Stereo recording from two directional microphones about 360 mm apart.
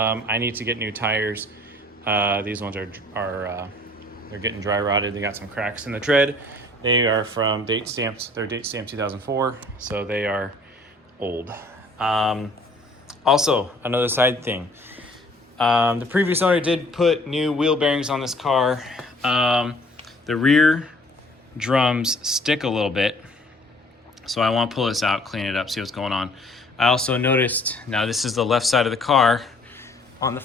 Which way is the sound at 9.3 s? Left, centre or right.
Centre.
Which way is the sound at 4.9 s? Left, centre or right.
Right.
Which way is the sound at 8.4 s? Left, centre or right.
Right.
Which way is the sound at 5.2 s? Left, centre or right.
Centre.